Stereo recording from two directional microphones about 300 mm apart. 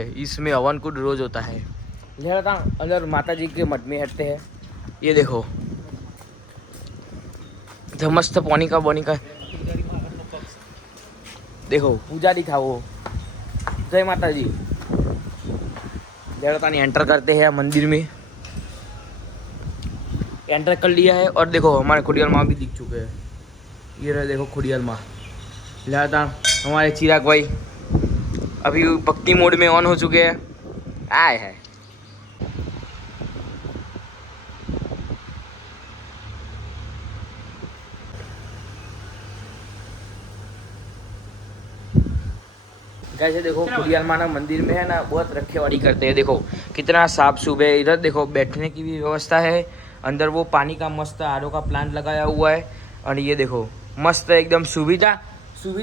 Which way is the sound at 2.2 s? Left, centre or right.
Centre.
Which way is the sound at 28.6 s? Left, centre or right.
Centre.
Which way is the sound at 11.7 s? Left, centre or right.
Centre.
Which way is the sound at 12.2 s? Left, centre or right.
Centre.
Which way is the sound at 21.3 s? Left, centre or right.
Centre.